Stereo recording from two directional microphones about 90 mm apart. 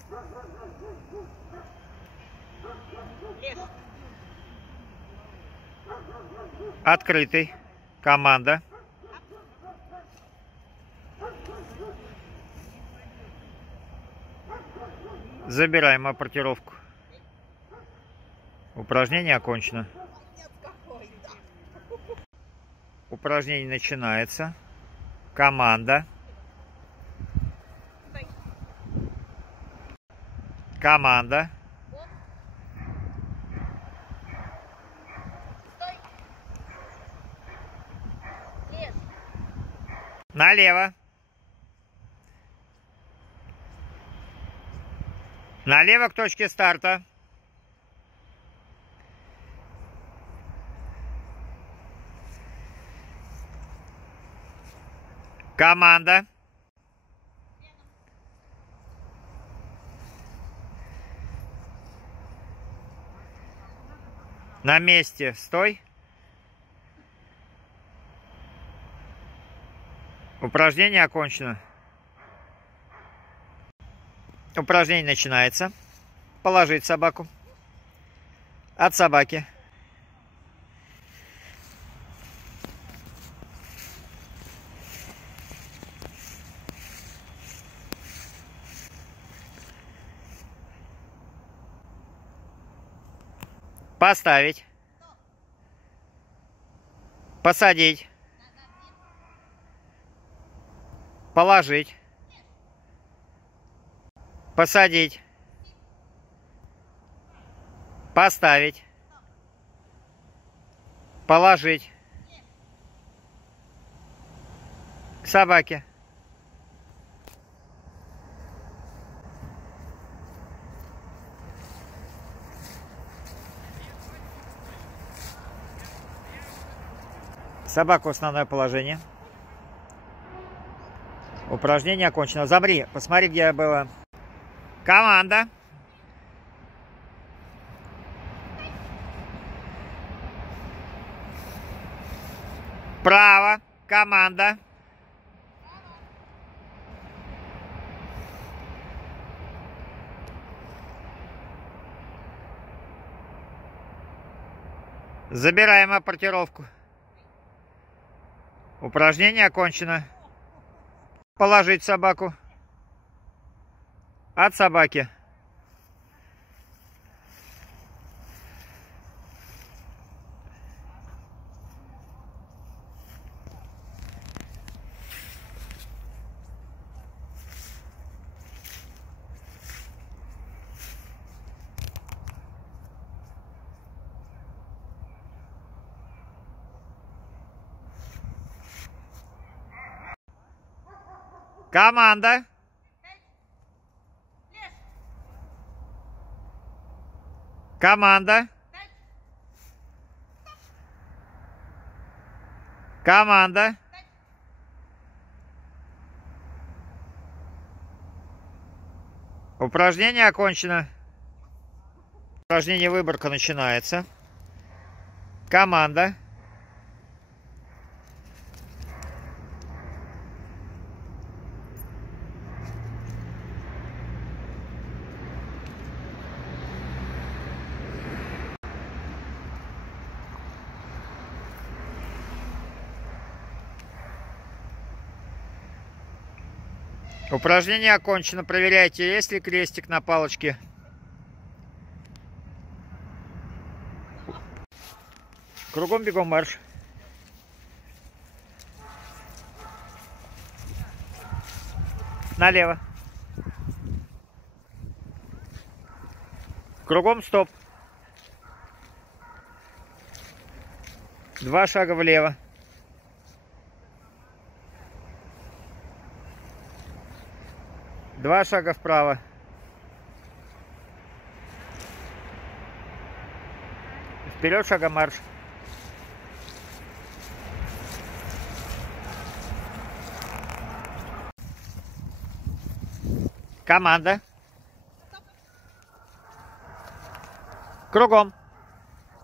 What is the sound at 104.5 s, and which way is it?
Speech, 10° right (ahead or behind).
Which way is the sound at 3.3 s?
20° right (ahead or behind).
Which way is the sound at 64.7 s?
15° right (ahead or behind).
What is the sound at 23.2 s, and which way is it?
Speech, 20° right (ahead or behind).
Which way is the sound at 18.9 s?
15° right (ahead or behind).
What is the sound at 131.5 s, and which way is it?
Speech, 20° right (ahead or behind).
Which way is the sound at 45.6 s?
15° right (ahead or behind).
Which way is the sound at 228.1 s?
15° left (ahead or behind).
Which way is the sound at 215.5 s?
5° right (ahead or behind).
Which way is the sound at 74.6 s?
15° right (ahead or behind).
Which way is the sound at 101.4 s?
10° right (ahead or behind).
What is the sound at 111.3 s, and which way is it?
A man's voice, 10° right (ahead or behind).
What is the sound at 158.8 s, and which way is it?
A man's voice, 10° right (ahead or behind).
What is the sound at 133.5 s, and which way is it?
Speech, 25° right (ahead or behind).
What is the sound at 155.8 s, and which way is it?
A man's voice, 5° right (ahead or behind).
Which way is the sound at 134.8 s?
Centre (ahead or behind).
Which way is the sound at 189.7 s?
25° right (ahead or behind).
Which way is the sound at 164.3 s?
25° right (ahead or behind).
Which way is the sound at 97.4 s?
5° right (ahead or behind).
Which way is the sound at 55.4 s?
15° right (ahead or behind).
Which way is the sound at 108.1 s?
10° right (ahead or behind).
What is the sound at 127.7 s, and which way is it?
Speech, 20° right (ahead or behind).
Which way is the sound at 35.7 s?
30° right (ahead or behind).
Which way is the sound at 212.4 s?
15° right (ahead or behind).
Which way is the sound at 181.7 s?
40° left (ahead or behind).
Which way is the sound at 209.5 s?
5° right (ahead or behind).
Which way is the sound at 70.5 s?
15° right (ahead or behind).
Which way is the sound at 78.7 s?
15° right (ahead or behind).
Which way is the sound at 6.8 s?
5° right (ahead or behind).